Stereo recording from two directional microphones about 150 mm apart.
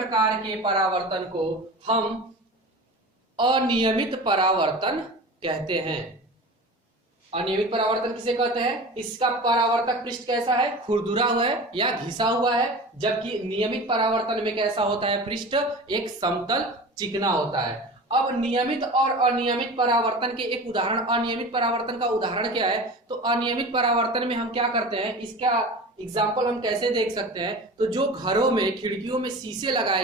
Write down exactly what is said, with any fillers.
प्रकार के परावर्तन को हम अनियमित परावर्तन कहते हैं। अनियमित परावर्तन किसे कहते हैं? इसका परावर्तक पृष्ठ कैसा है? खुरदुरा हुआ है या घिसा हुआ है, जबकि नियमित परावर्तन में कैसा होता है? पृष्ठ एक समतल चिकना होता है। अब नियमित और अनियमित परावर्तन के एक उदाहरण, अनियमित परावर्तन का उदाहरण क्या है? तो अनियमित परावर्तन में हम क्या करते हैं, इसका एग्जाम्पल हम कैसे देख सकते हैं? तो जो घरों में खिड़कियों में शीशे लगाए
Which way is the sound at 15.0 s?
35° right (ahead or behind).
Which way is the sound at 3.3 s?
30° right (ahead or behind).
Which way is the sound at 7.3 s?
40° right (ahead or behind).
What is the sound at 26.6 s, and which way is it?
A woman's voice, 30° right (ahead or behind).